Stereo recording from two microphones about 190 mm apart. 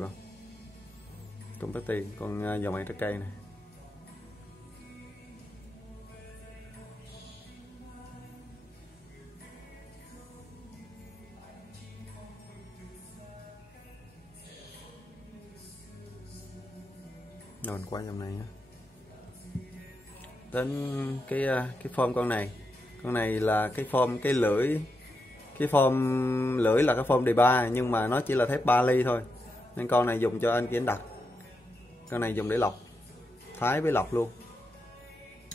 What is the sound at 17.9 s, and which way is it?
Speech, 20° left (ahead or behind).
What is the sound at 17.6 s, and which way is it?
Music, 10° left (ahead or behind).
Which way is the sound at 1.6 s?
10° left (ahead or behind).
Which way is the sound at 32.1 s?
10° left (ahead or behind).